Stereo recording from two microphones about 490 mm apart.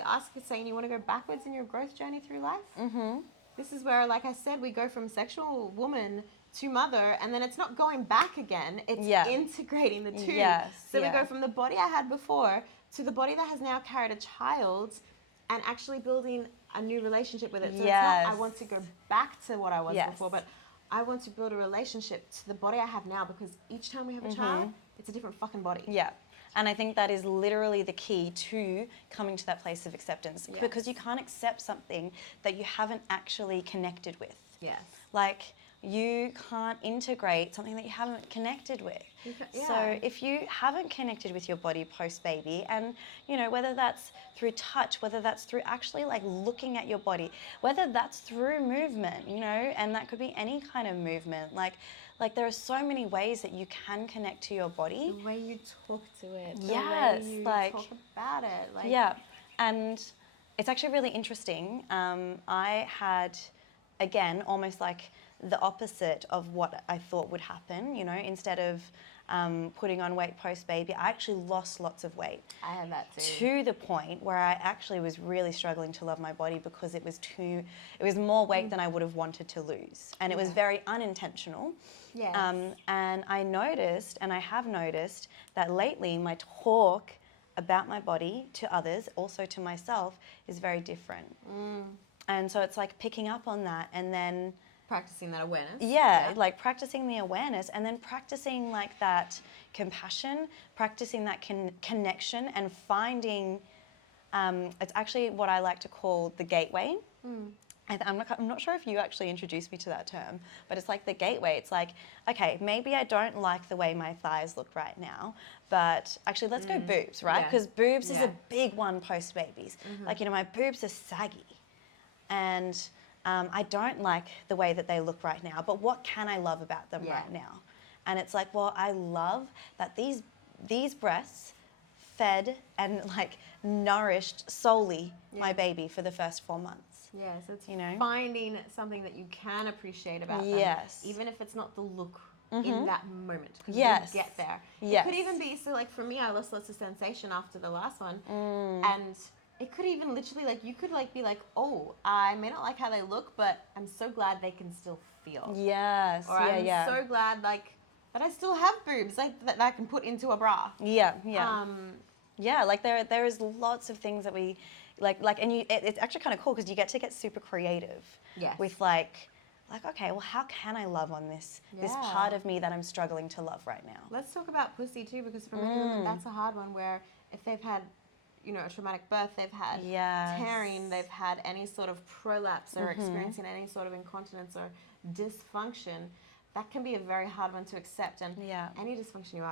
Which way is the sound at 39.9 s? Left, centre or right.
Left.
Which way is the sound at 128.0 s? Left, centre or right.
Left.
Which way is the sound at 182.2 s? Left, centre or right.
Right.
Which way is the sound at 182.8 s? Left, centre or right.
Right.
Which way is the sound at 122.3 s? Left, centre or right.
Left.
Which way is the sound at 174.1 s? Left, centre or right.
Right.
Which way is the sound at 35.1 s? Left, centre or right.
Left.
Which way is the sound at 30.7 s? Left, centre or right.
Left.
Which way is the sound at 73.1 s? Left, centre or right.
Left.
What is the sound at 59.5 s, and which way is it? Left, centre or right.
A woman's voice, left.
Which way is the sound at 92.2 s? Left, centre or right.
Left.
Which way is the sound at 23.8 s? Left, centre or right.
Right.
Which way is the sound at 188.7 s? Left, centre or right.
Right.